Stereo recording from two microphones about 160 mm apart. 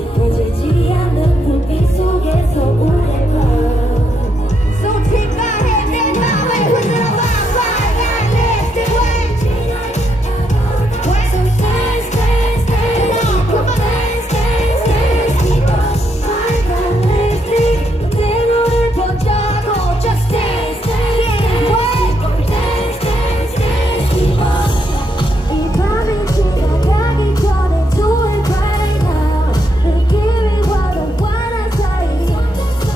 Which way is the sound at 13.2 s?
45° left (ahead or behind).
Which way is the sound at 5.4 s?
50° left (ahead or behind).